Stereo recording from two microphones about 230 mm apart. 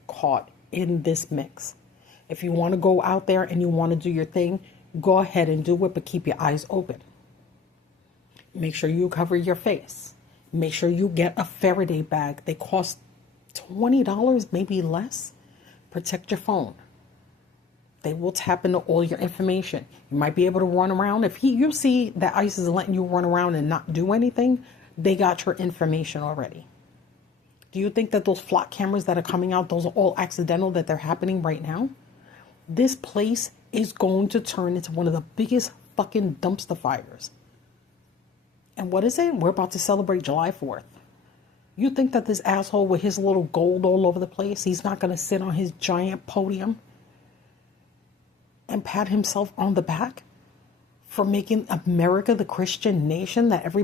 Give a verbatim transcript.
caught in this mix. If you want to go out there and you want to do your thing, go ahead and do it, but keep your eyes open. Make sure you cover your face. Make sure you get a Faraday bag. They cost twenty dollars, maybe less. Protect your phone. They will tap into all your information. You might be able to run around. If he, you see that ICE is letting you run around and not do anything, they got your information already. Do you think that those flock cameras that are coming out, those are all accidental, that they're happening right now? This place is going to turn into one of the biggest fucking dumpster fires. And what is it? We're about to celebrate July fourth. You think that this asshole with his little gold all over the place, he's not going to sit on his giant podium and pat himself on the back for making America the Christian nation that everybody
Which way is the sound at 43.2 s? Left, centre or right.
Left.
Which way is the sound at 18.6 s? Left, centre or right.
Left.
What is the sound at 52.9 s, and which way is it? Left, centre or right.
Speech, left.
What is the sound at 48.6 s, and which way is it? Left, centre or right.
Speech, left.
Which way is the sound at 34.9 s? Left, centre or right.
Left.